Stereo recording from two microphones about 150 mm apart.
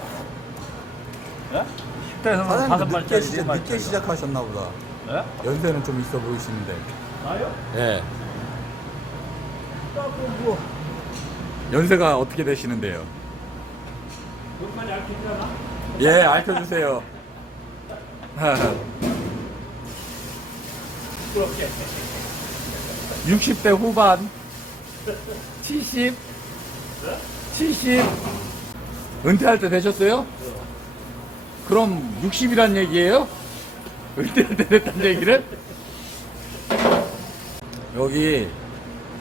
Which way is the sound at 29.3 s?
10° right (ahead or behind).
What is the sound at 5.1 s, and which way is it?
A man's voice, 10° right (ahead or behind).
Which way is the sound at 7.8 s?
30° right (ahead or behind).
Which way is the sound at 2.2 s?
Centre (ahead or behind).